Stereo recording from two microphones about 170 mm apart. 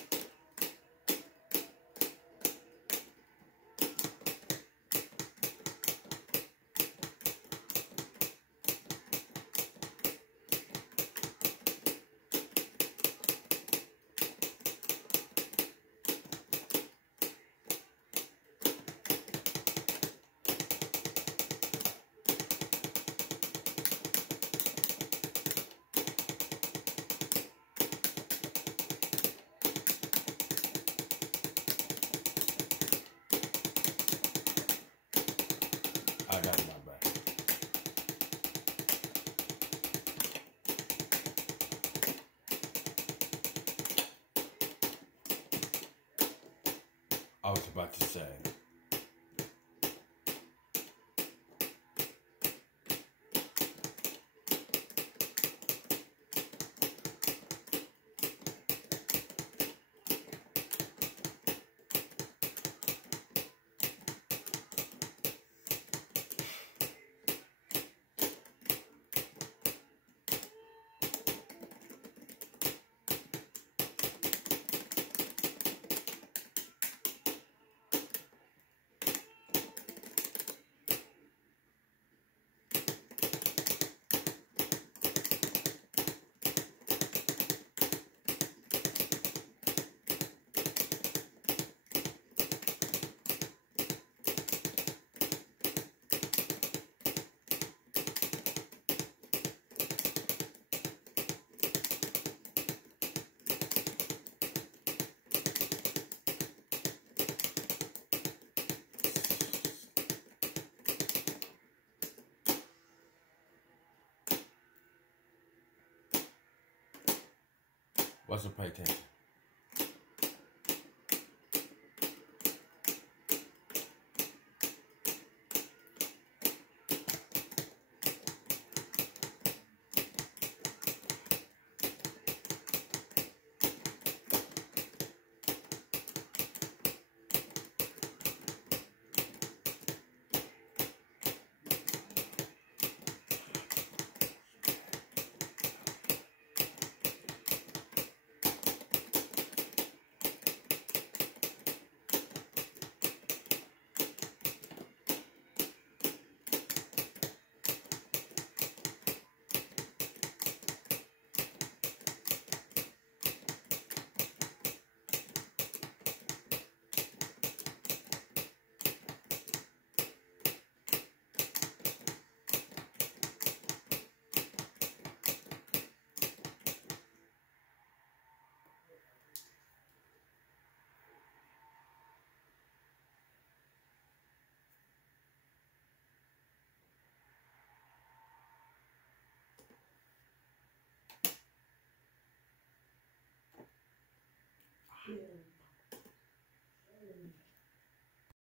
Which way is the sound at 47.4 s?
40° left (ahead or behind).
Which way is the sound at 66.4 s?
40° left (ahead or behind).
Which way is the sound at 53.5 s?
40° left (ahead or behind).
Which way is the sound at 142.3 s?
40° left (ahead or behind).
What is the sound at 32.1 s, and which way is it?
Ratchet, 35° left (ahead or behind).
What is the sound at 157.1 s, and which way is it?
Typewriter, 40° left (ahead or behind).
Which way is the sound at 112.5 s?
40° left (ahead or behind).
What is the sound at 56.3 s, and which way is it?
Typewriter, 40° left (ahead or behind).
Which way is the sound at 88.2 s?
40° left (ahead or behind).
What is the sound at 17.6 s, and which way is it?
Typewriter, 35° left (ahead or behind).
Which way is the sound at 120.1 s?
35° left (ahead or behind).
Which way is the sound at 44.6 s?
40° left (ahead or behind).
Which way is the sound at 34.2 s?
35° left (ahead or behind).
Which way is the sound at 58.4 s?
40° left (ahead or behind).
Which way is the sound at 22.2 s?
40° left (ahead or behind).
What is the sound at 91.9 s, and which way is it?
Typewriter, 40° left (ahead or behind).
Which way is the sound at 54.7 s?
40° left (ahead or behind).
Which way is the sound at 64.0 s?
40° left (ahead or behind).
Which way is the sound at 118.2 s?
40° left (ahead or behind).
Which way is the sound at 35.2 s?
40° left (ahead or behind).